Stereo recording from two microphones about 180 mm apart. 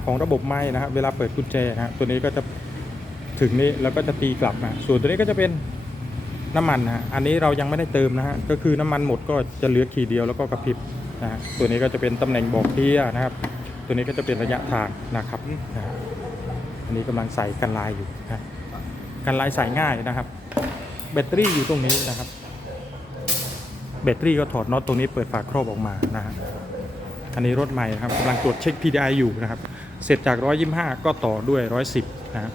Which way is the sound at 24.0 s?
5° left (ahead or behind).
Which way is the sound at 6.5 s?
5° left (ahead or behind).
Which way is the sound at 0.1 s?
10° left (ahead or behind).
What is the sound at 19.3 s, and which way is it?
Speech, 10° left (ahead or behind).